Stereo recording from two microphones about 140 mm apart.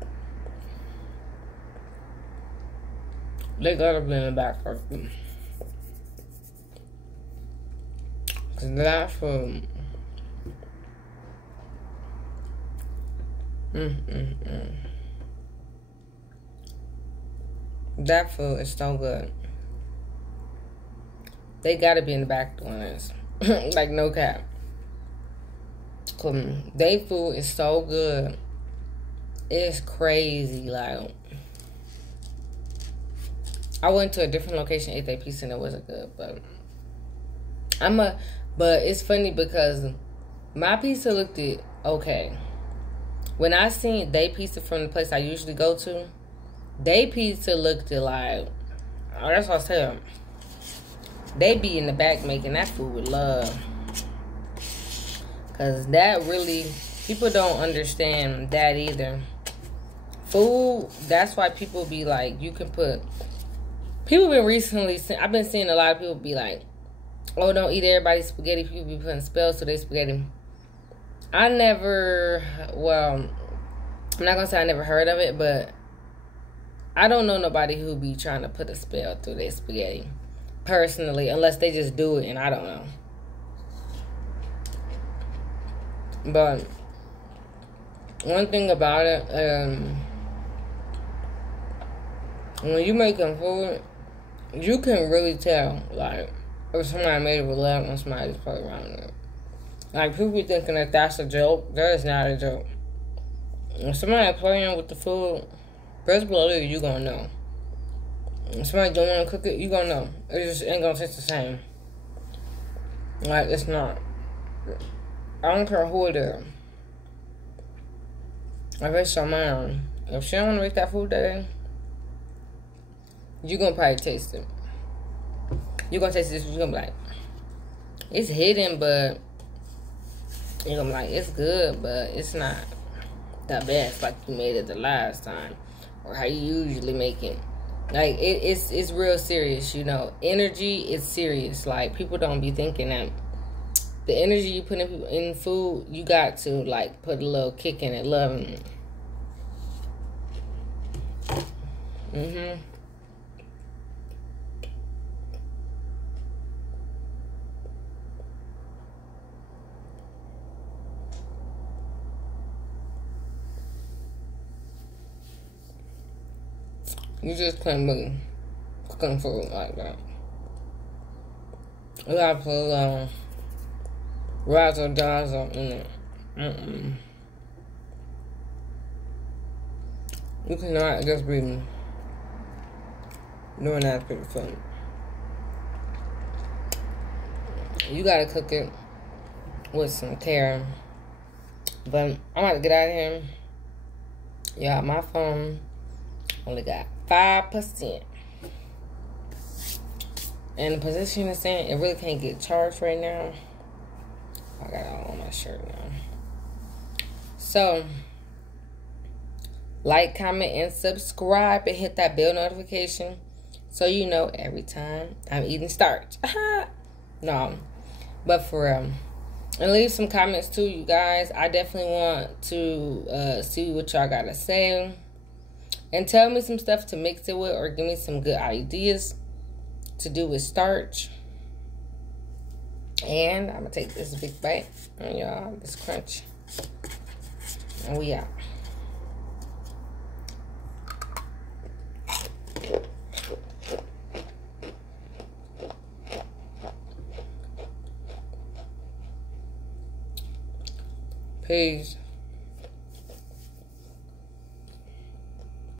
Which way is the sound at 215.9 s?
15° right (ahead or behind).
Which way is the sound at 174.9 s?
20° right (ahead or behind).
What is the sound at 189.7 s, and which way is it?
Speech, 20° right (ahead or behind).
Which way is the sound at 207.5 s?
20° right (ahead or behind).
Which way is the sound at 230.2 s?
35° left (ahead or behind).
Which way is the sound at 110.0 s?
40° left (ahead or behind).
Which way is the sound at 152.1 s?
45° left (ahead or behind).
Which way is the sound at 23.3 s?
40° left (ahead or behind).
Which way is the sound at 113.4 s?
40° left (ahead or behind).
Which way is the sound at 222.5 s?
40° left (ahead or behind).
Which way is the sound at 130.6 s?
40° left (ahead or behind).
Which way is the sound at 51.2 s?
30° left (ahead or behind).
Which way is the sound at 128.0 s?
40° left (ahead or behind).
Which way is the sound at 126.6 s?
30° left (ahead or behind).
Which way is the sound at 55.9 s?
30° left (ahead or behind).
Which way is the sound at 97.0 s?
15° right (ahead or behind).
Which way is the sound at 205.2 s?
15° right (ahead or behind).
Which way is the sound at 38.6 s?
40° left (ahead or behind).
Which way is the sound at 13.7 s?
45° left (ahead or behind).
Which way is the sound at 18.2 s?
40° left (ahead or behind).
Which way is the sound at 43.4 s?
40° left (ahead or behind).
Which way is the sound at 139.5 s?
40° left (ahead or behind).